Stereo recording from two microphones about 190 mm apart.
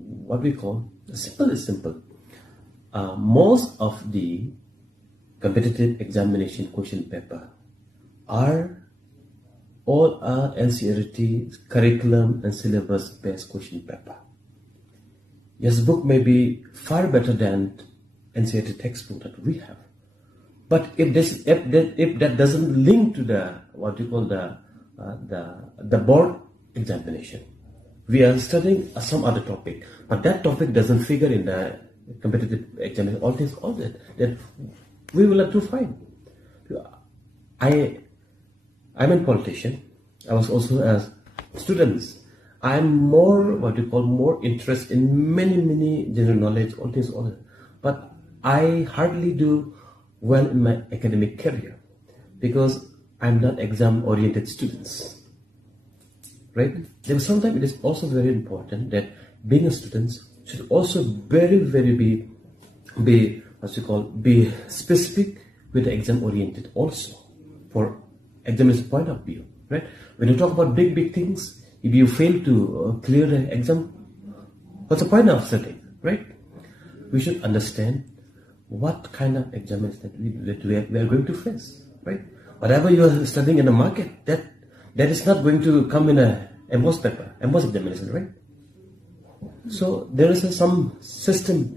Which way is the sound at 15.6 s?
Centre (ahead or behind).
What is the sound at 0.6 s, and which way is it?
Speech, 5° right (ahead or behind).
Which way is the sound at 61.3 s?
Centre (ahead or behind).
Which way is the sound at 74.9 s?
Centre (ahead or behind).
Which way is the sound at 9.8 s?
Centre (ahead or behind).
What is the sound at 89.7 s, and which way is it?
A man's voice, centre (ahead or behind).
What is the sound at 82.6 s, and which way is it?
A man's voice, centre (ahead or behind).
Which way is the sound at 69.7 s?
Centre (ahead or behind).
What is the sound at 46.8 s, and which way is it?
Speech, 15° right (ahead or behind).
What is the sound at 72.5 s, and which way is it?
A man's voice, 10° right (ahead or behind).